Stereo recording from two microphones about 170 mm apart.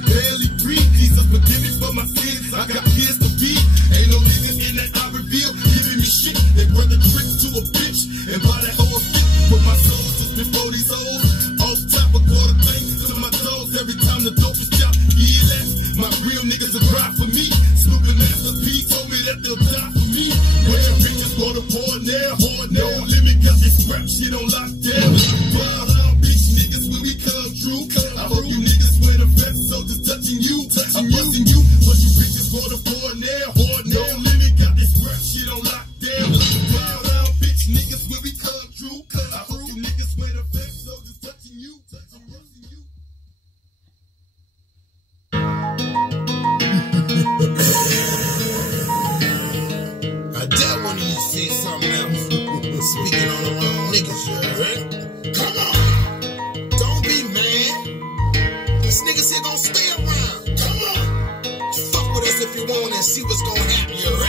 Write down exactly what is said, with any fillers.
barely breathe. Jesus, forgive me for my sins. I got kids to feed. Ain't no niggas in that I reveal giving me shit. They run the trick to a bitch and buy that whole fit. Put my soul just before these hoes. Off top of quarter things to my toes. Every time the dope is chopped, yeah, that's my real niggas will ride for me. Snoop and Master P told me that they'll die for me. Where bitches go to pour now, pour no limit, got this rap shit on lockdown. Wild out bitch niggas when we come true. I hope you niggas wear the best soldiers touching you, touching I'm busting you. But you bitches go to pour now, pour no limit, got this rap shit on lockdown. Wild out bitch niggas when we come true. I hope you niggas wear the best soldiers touching you, touching you. I doubt one of you said something else. Speaking on the wrong niggas, you heard? Come on. Don't be mad. This niggas here gonna stay around. Come on. Fuck with us if you want and see what's gonna happen, you heard?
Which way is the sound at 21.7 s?
35° right (ahead or behind).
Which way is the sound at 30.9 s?
35° right (ahead or behind).